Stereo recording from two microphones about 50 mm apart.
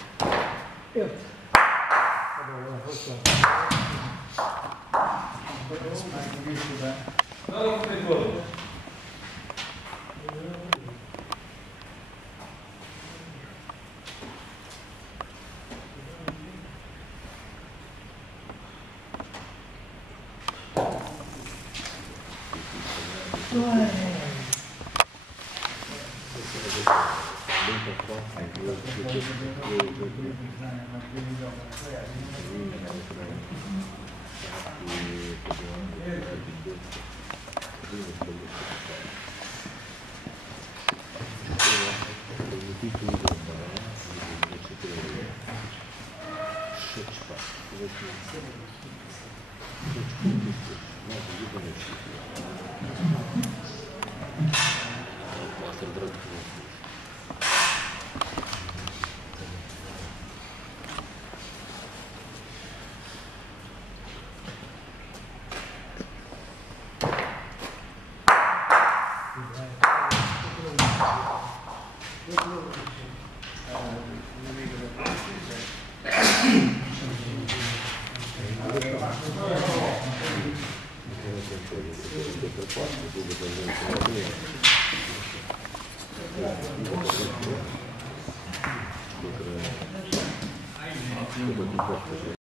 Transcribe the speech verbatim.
Evet.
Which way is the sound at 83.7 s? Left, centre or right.
Left.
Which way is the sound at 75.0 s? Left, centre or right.
Centre.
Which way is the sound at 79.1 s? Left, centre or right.
Centre.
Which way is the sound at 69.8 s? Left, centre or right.
Centre.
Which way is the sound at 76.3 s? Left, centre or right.
Centre.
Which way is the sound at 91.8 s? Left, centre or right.
Centre.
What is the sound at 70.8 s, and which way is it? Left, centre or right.
Thump, centre.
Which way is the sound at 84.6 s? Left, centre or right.
Centre.